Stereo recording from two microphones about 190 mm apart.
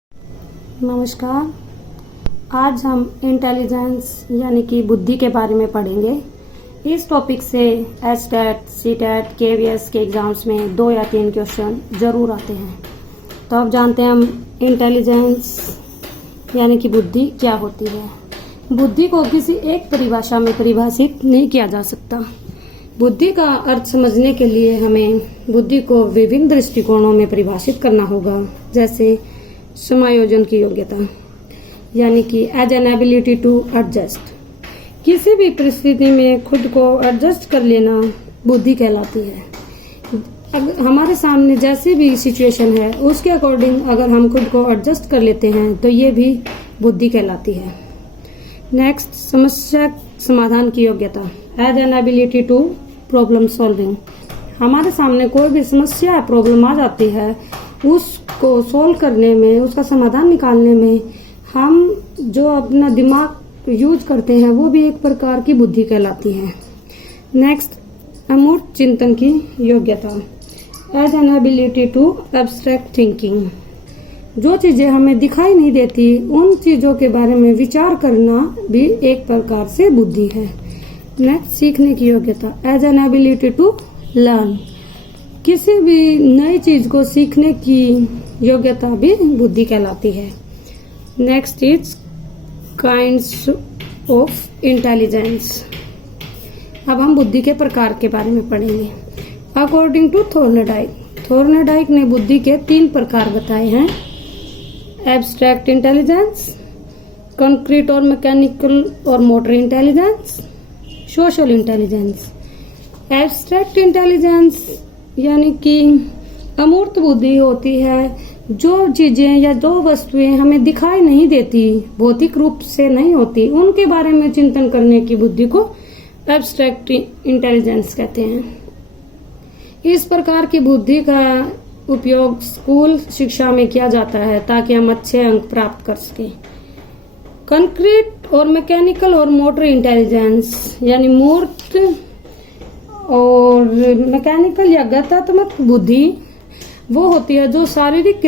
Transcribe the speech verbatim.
नमस्कार। आज हम इंटेलिजेंस यानी कि बुद्धि के बारे में पढ़ेंगे। इस टॉपिक से एच टेट, सी टेट, के वी एस के एग्जाम्स में दो या तीन क्वेश्चन जरूर आते हैं। तो अब जानते हैं हम इंटेलिजेंस यानी कि बुद्धि क्या होती है। बुद्धि को किसी एक परिभाषा में परिभाषित नहीं किया जा सकता। बुद्धि का अर्थ समझने के लिए हमें बुद्धि को विभिन्न दृष्टिकोणों में परिभाषित करना होगा, जैसे समायोजन की योग्यता यानी कि as an ability to adjust, किसी भी परिस्थिति में खुद को एडजस्ट कर लेना बुद्धि कहलाती है। अगर हमारे सामने जैसी भी सिचुएशन है उसके अकॉर्डिंग अगर हम खुद को एडजस्ट कर लेते हैं तो ये भी बुद्धि कहलाती है। नेक्स्ट, समस्या समाधान की योग्यता as an ability to problem solving, हमारे सामने कोई भी समस्या या प्रॉब्लम आ जाती है, उसको सोल्व करने में, उसका समाधान निकालने में हम जो अपना दिमाग यूज करते हैं वो भी एक प्रकार की बुद्धि कहलाती है। नेक्स्ट, अमूर्त चिंतन की योग्यता as an ability to abstract thinking, जो चीजें हमें दिखाई नहीं देती उन चीजों के बारे में विचार करना भी एक प्रकार से बुद्धि है। नेक्स्ट, सीखने की योग्यता as an ability to learn, किसी भी नई चीज को सीखने की योग्यता भी बुद्धि कहलाती है। Next is kinds of intelligence. अब हम बुद्धि के प्रकार के बारे में पढ़ेंगे। अकॉर्डिंग टू थॉर्नडाइक, थॉर्नडाइक ने बुद्धि के तीन प्रकार बताए हैं, एब्स्ट्रैक्ट इंटेलिजेंस, कंक्रीट और मैकेनिकल और motor intelligence, social intelligence. Abstract intelligence यानी कि अमूर्त बुद्धि होती है, जो चीजें या जो वस्तुएं हमें दिखाई नहीं देती, भौतिक रूप से नहीं होती, उनके बारे में चिंतन करने की बुद्धि को एब्स्ट्रैक्ट इंटेलिजेंस कहते हैं। इस प्रकार की बुद्धि का उपयोग स्कूल शिक्षा में किया जाता है ताकि हम अच्छे अंक प्राप्त कर सकें। कंक्रीट और मैकेनिकल और मोटर इंटेलिजेंस यानी मूर्त और मैकेनिकल या गतात्मक बुद्धि वो होती है जो शारीरिक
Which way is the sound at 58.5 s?
45° left (ahead or behind).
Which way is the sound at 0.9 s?
20° left (ahead or behind).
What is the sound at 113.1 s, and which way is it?
A woman's voice, 50° left (ahead or behind).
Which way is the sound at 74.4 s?
45° left (ahead or behind).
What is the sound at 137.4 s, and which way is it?
Speech, 50° left (ahead or behind).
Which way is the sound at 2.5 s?
15° left (ahead or behind).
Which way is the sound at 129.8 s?
45° left (ahead or behind).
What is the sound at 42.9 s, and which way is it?
A woman's voice, 45° left (ahead or behind).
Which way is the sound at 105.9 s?
50° left (ahead or behind).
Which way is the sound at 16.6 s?
30° left (ahead or behind).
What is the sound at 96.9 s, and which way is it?
A woman's voice, 45° left (ahead or behind).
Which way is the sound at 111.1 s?
50° left (ahead or behind).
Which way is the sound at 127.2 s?
45° left (ahead or behind).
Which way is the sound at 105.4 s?
50° left (ahead or behind).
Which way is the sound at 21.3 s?
50° left (ahead or behind).